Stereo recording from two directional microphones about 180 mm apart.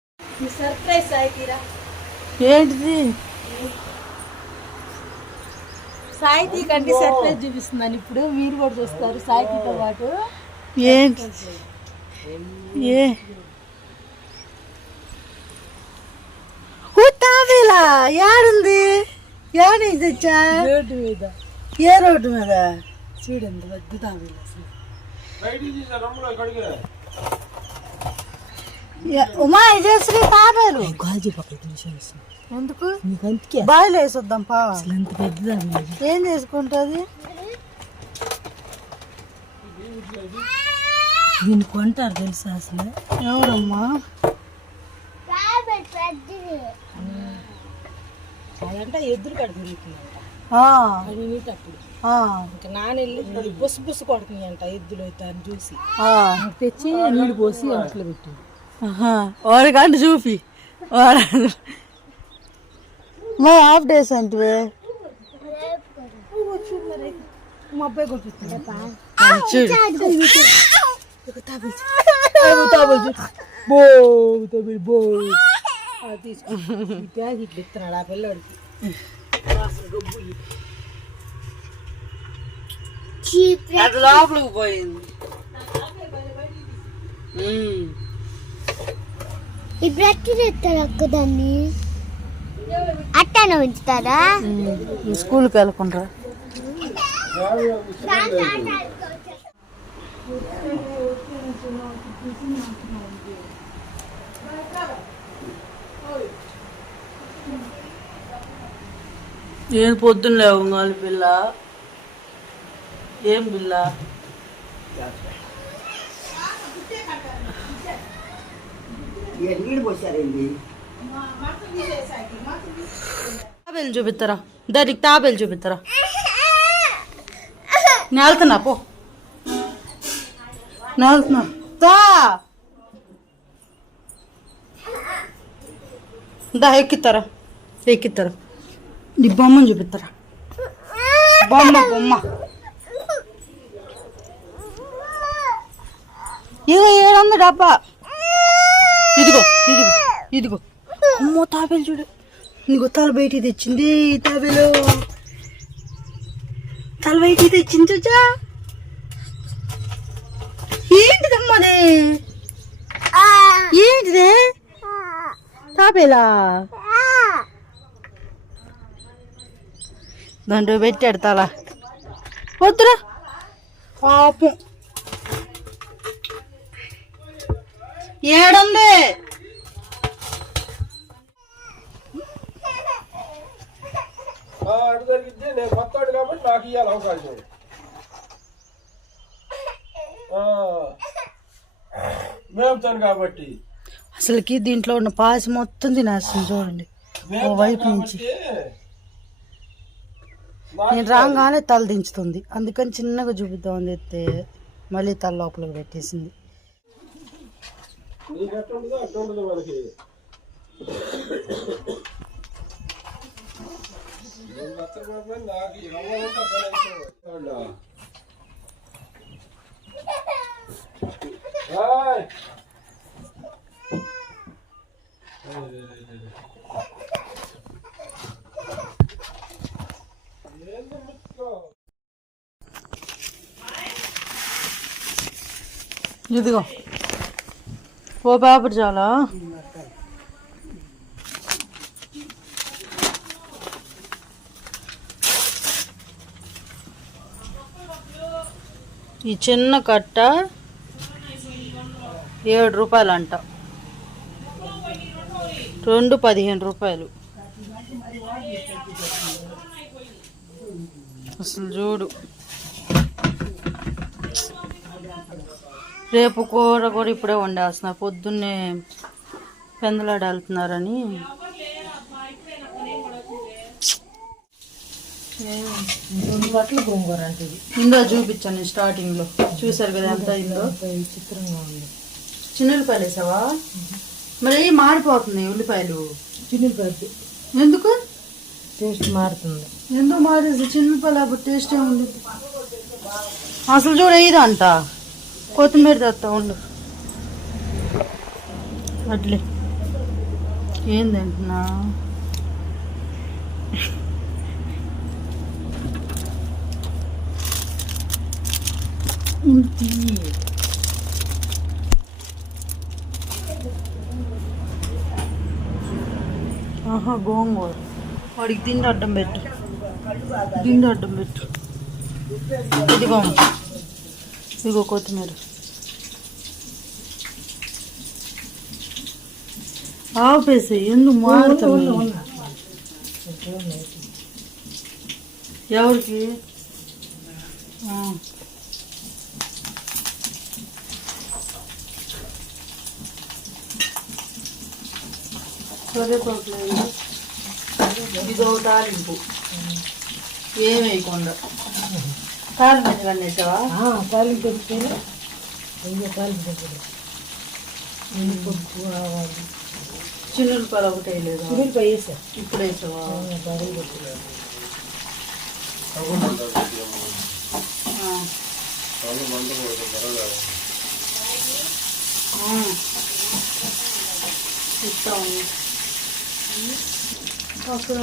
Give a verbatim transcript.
Surprise సాయితీరా. ఏంటిది? సాయితీ కంటే surprise చూపిస్తున్నాను ఇప్పుడు, మీరు కూడా చూస్తారు సాయితీతో పాటు. ఏంటి? ఏ తావేలా ఏడుంది? ఏడు తెచ్చా? రోడ్డు మీద. ఏ రోడ్డు మీద? చూడండి వద్దు తావేలా. ఉమా విజయశ్రీ తాబేలు ఎందుకు? బాయిలు వేసొద్దాం పా. ఎంత పెద్దదా? ఏం చేసుకుంటుంది? దీన్ని కొంటారు తెలుసా అసలు? ఎవరమ్మా? అదంటే ఎద్దులు కడ తిరుగుతుందంట అప్పుడు. ఇంకా నాన్నెళ్ళి బుస్సు బుస్సు కొడుతుంది అంట ఎద్దులు దాన్ని చూసి తెచ్చి నీళ్ళు పోసి అంట్లో పెట్టింది. వాడికంటే చూపి మా హాఫ్ డేస్ అంటే మా అబ్బాయి కొట్టిస్తుంది. ప్యాకెట్లు ఇస్తున్నాడు ఆ పిల్లడికి. లోపలికి పోయింది. ఇప్పుడు ఎట్లా చేస్తారు అక్క దాన్ని? అట్టనే ఉంచుతారా? స్కూల్కి వెళ్ళకుండా నేను పొద్దున్న లేవాలి పిల్ల. ఏం పిల్ల? తాబేలు చూపిస్తారా? దానికి తాబేలు చూపిస్తారా? నేను వెళ్తున్నా పో. నేను వెళ్తున్నా. దా ఎక్కిస్తారా? ఎక్కిస్తారా? నీ బొమ్మను చూపిస్తారా? బొమ్మ బొమ్మ ఇదిగో ఏడు వందల డబ్బా. ఇదిగో ఇదిగో ఇదిగో. అమ్మో తాబేలు చూడు. నీకు తల బయటికి తెచ్చింది తాబేలు. తల బయటికి తెచ్చింది చూచా. ఏంటిదమ్మది? ఏంటిదే? తాబేలా? దాంట్లో పెట్టాడు తల. వద్దురా పాపం. ఏడుంది? కొత్తవాడు కాబట్టి నాకు ఇవ్వాలి అవకాశం. మేపుతాను కాబట్టి. అసలుకి దీంట్లో ఉన్న పాసి మొత్తం తినేస్తుంది చూడండి ఓ వైపు నుంచి. నేను రాగానే తల దించుతుంది, అందుకని చిన్నగా చూపిద్దామని చెప్తే మళ్ళీ తల లోపలికి పెట్టేసింది. నీకు అట్టుండదో అట్టుండదు మనకి. నచ్చకపోతే నాకు రవ్వంతా పని ఇదిగో ఓ పేపర్ చాలా. ఈ చిన్న కట్ట ఏడు రూపాయలు అంట, రెండు పదిహేను రూపాయలు. అసలు చూడు, రేపు కూర కూడా ఇప్పుడే వండేస్తున్నారు, పొద్దున్నే పెందలాడ వెళ్తున్నారని. బట్టలు గోంగూర అంటే ఇందో చూపించాను స్టార్టింగ్లో, చూసారు కదా ఎంత ఇందో. చిత్రంగా ఉంది. చిన్నులపాయలు వేసావా? మరి మాడిపోతున్నాయి ఉల్లిపాయలు. చిన్నులపాయలు ఎందుకు టేస్ట్ మారుతుంది? ఎందుకు మారేసి? చిన్నులపాయలు అప్పుడు టేస్ట్ ఏముంది అసలు? చూడ ఇది అంట కొత్తిమీర తెస్తా ఉండు. అట్లే ఏం తింటున్నా? ఆహా గోంగూర వాడికి తిండి అడ్డం పెట్టు, తిండి అడ్డం పెట్టు. ఇదిగో ఇదిగో కొత్తిమీర. ఆపేసి ఎందుకు మారుతుంది? ఎవరికి? కరివేపాకులేదు, ఇదో తాలింపు ఏం వేయకుండా. తాలింపు ఎందుకని పెట్టావా? తాలింపు పెడితేనే తాలింపు చిన్నులపాయలు ఒకటి వేయలేదు. చిన్నులపాయ వేసా, ఇప్పుడు వేసావా? ఇస్తాము.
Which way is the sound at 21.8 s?
15° right (ahead or behind).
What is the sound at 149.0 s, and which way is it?
Baby cry, 5° left (ahead or behind).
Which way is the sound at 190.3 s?
40° right (ahead or behind).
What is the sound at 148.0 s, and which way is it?
Baby cry, 10° left (ahead or behind).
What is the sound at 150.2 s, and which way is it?
Speech, 10° right (ahead or behind).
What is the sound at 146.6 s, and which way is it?
A child's voice, 20° right (ahead or behind).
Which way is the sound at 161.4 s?
20° right (ahead or behind).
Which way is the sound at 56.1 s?
25° right (ahead or behind).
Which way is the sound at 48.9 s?
40° right (ahead or behind).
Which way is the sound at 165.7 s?
65° left (ahead or behind).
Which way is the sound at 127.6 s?
5° left (ahead or behind).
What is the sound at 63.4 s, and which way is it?
Speech, 45° left (ahead or behind).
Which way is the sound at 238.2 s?
Centre (ahead or behind).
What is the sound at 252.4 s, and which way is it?
Speech, 10° right (ahead or behind).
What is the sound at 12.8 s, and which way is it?
Speech, centre (ahead or behind).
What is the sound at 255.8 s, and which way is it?
Speech, 10° left (ahead or behind).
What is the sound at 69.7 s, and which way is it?
A child's voice, 25° right (ahead or behind).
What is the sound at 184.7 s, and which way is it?
A man's voice, 40° right (ahead or behind).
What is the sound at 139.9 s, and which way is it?
A woman's voice, 15° left (ahead or behind).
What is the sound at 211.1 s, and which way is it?
Cough, 35° right (ahead or behind).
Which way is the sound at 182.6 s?
40° right (ahead or behind).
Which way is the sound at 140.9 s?
10° left (ahead or behind).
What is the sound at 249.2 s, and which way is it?
Speech, centre (ahead or behind).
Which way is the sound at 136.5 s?
Centre (ahead or behind).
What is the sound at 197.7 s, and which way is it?
Cough, 40° right (ahead or behind).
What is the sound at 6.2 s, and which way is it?
A woman's voice, 70° left (ahead or behind).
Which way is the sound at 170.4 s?
10° right (ahead or behind).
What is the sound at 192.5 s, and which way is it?
A man's voice, 45° right (ahead or behind).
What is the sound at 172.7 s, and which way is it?
Speech, 30° left (ahead or behind).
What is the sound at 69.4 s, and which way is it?
A child's voice, centre (ahead or behind).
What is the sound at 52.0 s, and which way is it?
A child's voice, 20° right (ahead or behind).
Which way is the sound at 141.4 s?
5° left (ahead or behind).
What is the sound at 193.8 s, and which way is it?
A woman's voice, 10° right (ahead or behind).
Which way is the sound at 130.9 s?
15° right (ahead or behind).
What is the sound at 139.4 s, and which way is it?
A woman's voice, 35° left (ahead or behind).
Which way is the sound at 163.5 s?
65° left (ahead or behind).